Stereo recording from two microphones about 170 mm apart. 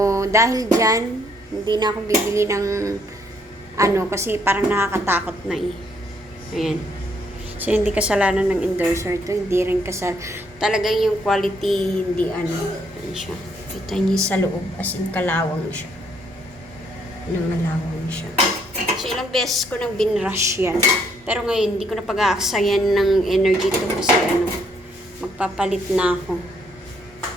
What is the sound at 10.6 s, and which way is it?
A woman's voice, centre (ahead or behind).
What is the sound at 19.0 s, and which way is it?
Dishes, centre (ahead or behind).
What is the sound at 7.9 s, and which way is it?
A woman's voice, 5° right (ahead or behind).